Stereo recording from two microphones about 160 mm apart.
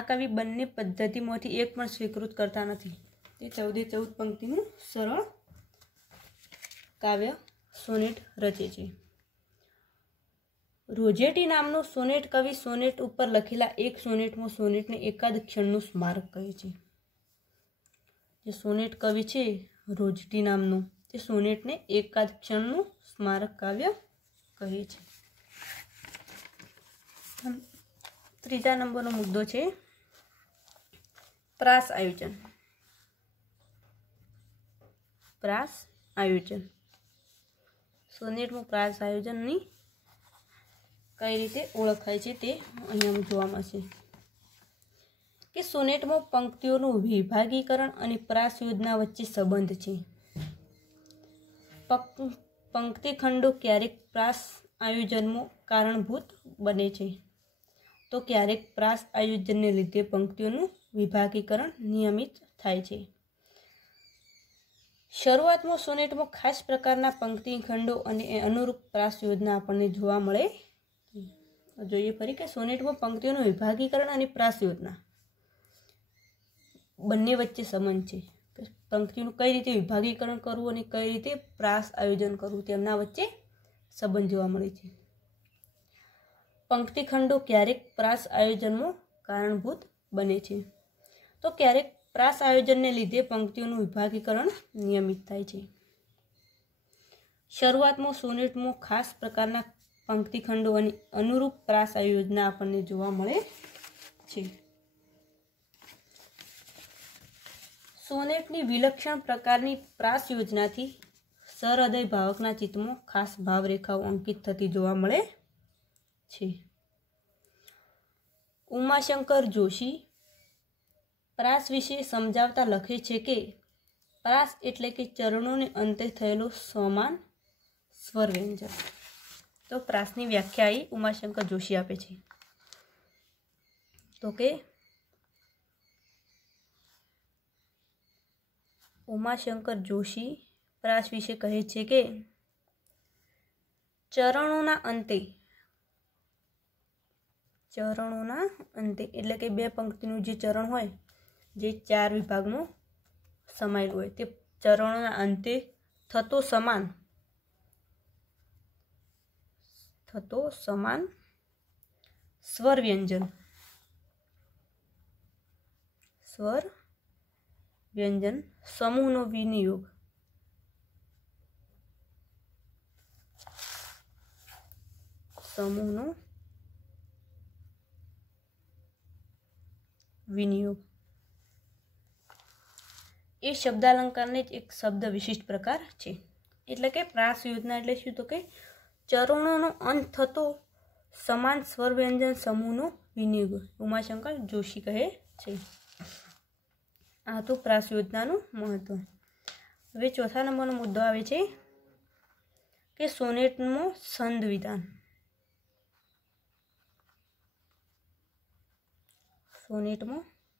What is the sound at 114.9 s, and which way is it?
Speech, 25° left (ahead or behind).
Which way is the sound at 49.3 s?
20° left (ahead or behind).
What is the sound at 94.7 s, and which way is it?
Speech, 20° left (ahead or behind).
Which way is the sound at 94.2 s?
40° left (ahead or behind).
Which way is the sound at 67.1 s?
40° left (ahead or behind).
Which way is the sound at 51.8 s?
35° left (ahead or behind).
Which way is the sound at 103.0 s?
20° left (ahead or behind).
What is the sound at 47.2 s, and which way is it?
Speech, 35° left (ahead or behind).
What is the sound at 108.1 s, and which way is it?
Speech, 20° left (ahead or behind).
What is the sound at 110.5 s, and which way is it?
Speech, 40° left (ahead or behind).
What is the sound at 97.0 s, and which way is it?
Speech, 45° left (ahead or behind).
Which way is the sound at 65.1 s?
40° left (ahead or behind).